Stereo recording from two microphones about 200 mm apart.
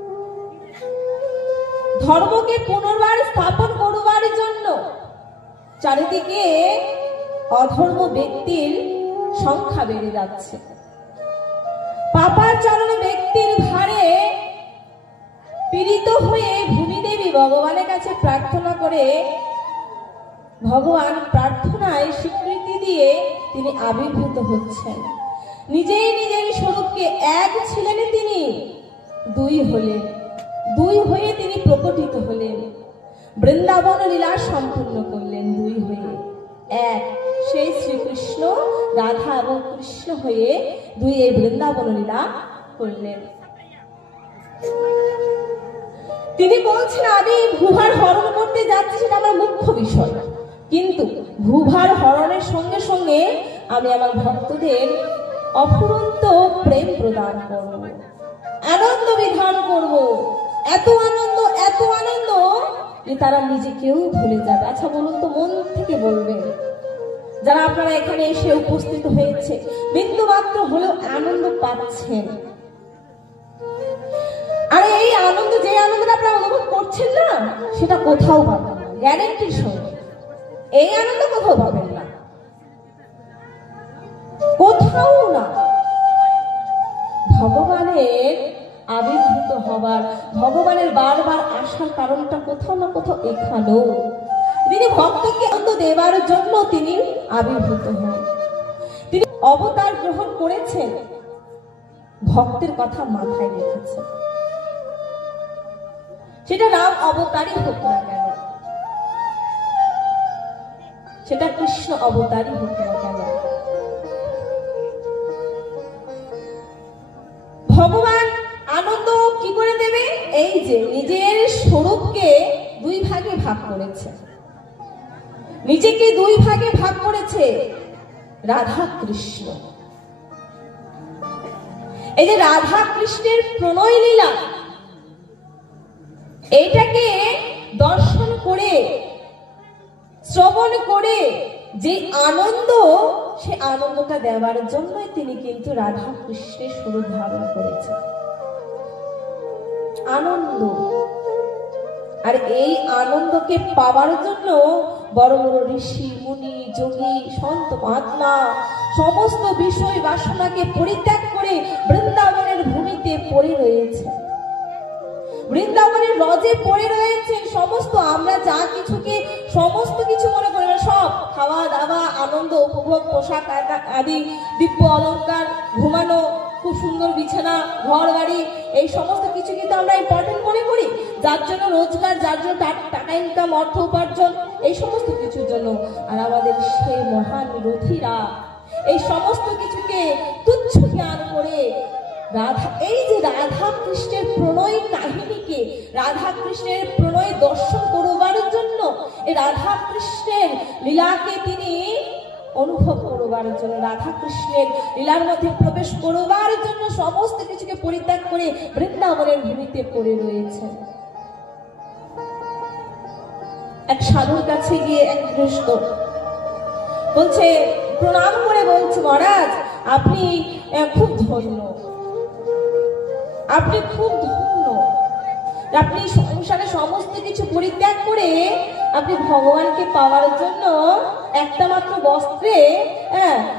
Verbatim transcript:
ধর্মকে পুনর্বার স্থাপন করবার জন্য চারিদিকে অধর্ম ব্যক্তির সংখ্যা বেড়ে যাচ্ছে। পাপাচরণ ব্যক্তির ভারে পীড়িত হয়ে ভূমিদেবী ভগবানের কাছে প্রার্থনা করে, ভগবান প্রার্থনায় স্বীকৃতি দিয়ে তিনি আবির্ভূত হচ্ছেন। নিজেই নিজের স্বরূপকে এক ছিলেন তিনি দুই হলেন, দুই হয়ে তিনি প্রকটিত হলেন, বৃন্দাবন লীলা সম্পূর্ণ করলেন দুই হয়ে এক। সেই শ্রীকৃষ্ণ রাধা এবং কৃষ্ণ হয়ে দুই এই বৃন্দাবন লীলা করলেন। তিনি বলছেন আমি ভূভার হরণ করতে যাচ্ছি, সেটা আমার মুখ্য বিষয়, কিন্তু ভূভার হরণের সঙ্গে সঙ্গে আমি আমার ভক্তদের অফুরন্ত প্রেম প্রদান করব, আনন্দ বিধান করব, এত আনন্দ এত আনন্দ যে তারা নিজেকেও ভুলে যাবে। আচ্ছা বলুন তো, মন থেকে বলবেন, যারা আপনারা এখানে এসে উপস্থিত হয়েছে, বিন্দু মাত্র হলেও আনন্দ পাচ্ছেন, আর এই আনন্দ, যে আনন্দটা আপনারা অনুভব করছেন না, সেটা কোথাও পাবেন না, গ্যারেন্টির সঙ্গে এই আনন্দ কোথাও পাবেন না, কোথাও না। ভগবানের আবির্ভূত হবার, ভগবানের বারবার আসার কারণটা কোথাও না কোথাও এখানেও। তিনি ভক্তকে আনন্দ দেবার জন্য তিনি আবির্ভূত হন, তিনি অবতার গ্রহণ করেছেন, ভক্তের কথা মাথায় রেখেছেন। সেটা রাম অবতারই হোক না কেন, সেটা কৃষ্ণ অবতারই হোক না কেন, ভগবান আনন্দ কি করে দেবে? এই যে নিজের স্বরূপকে দুই ভাগে ভাগ করেছে, নিজেকে দুই ভাগে ভাগ করেছে রাধা কৃষ্ণ। এই যে রাধা কৃষ্ণের প্রণয় লীলা, এইটাকে দর্শন করে শ্রবণ করে যে আনন্দ, সে আনন্দটা দেওয়ার জন্যই তিনি কিন্তু রাধা কৃষ্ণের স্বরূপ ধারণ করেছেন, আনন্দ। আর এই আনন্দকে পাওয়ার জন্য বড় বড় ঋষি মুনি যোগী সন্ত মহাত্মা সমস্ত বিষয় বাসনাকে পরিত্যাগ করে বৃন্দাবনের ভূমিতে পড়ে রয়েছে, বৃন্দাবনের লজে পড়ে রয়েছেন। সমস্ত আমরা যা কিছুকে সমস্ত কিছু মনে করি না, সব খাওয়া দাওয়া আনন্দ উপভোগ, পোশাক আদি, দিব্য অলঙ্কার, ঘুমানো, খুব সুন্দর বিছানা, ঘর বাড়ি, এই সমস্ত কিছু কিন্তু আমরা ইম্পর্টেন্ট মনে করি, যার জন্য রোজগার, যার জন্য টাকা ইনকাম, অর্থ উপার্জন, এই সমস্ত কিছুর জন্য। আর আমাদের সেই মহান রথীরা এই সমস্ত কিছুকে তুচ্ছ জ্ঞান করে রাধা, এই যে রাধা কৃষ্ণের প্রণয় কাহিনীকে, রাধা কৃষ্ণের প্রণয় দর্শন করবার জন্য, এই রাধা কৃষ্ণের লীলাকে তিনি অনুভব করবার জন্য, রাধা কৃষ্ণের লীলার মধ্যে প্রবেশ করবার জন্য সমস্ত কিছুকে পরিত্যাগ করে বৃন্দাবনের ভূমিতে পড়ে রয়েছে। এক সাধুর কাছে গিয়ে এক গৃহস্থ বলছে, প্রণাম করে বলছে, মহারাজ আপনি খুব ধন্য, আপনি খুব ধন্য, আপনি সংসারে সমস্ত কিছু পরিত্যাগ করে আপনি ভগবানকে পাওয়ার জন্য একটা মাত্র বস্ত্রে হ্যাঁ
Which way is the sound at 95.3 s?
20° right (ahead or behind).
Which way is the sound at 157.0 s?
20° right (ahead or behind).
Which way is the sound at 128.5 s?
20° right (ahead or behind).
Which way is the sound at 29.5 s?
20° right (ahead or behind).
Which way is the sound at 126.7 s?
20° right (ahead or behind).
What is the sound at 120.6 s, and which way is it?
A woman's voice, 20° right (ahead or behind).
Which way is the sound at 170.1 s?
20° right (ahead or behind).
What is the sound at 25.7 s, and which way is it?
Speech, 20° right (ahead or behind).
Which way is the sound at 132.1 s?
20° right (ahead or behind).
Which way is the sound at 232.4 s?
20° right (ahead or behind).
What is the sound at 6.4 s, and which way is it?
Music, 20° right (ahead or behind).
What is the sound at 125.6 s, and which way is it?
A woman's voice, 20° right (ahead or behind).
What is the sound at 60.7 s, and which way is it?
Speech, 20° right (ahead or behind).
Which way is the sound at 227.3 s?
20° right (ahead or behind).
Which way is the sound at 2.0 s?
20° right (ahead or behind).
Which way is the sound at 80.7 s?
20° right (ahead or behind).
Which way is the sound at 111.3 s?
20° right (ahead or behind).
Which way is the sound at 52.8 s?
20° right (ahead or behind).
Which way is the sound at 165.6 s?
20° right (ahead or behind).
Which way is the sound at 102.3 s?
20° right (ahead or behind).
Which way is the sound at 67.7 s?
20° right (ahead or behind).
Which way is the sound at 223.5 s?
20° right (ahead or behind).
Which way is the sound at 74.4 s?
20° right (ahead or behind).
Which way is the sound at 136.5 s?
20° right (ahead or behind).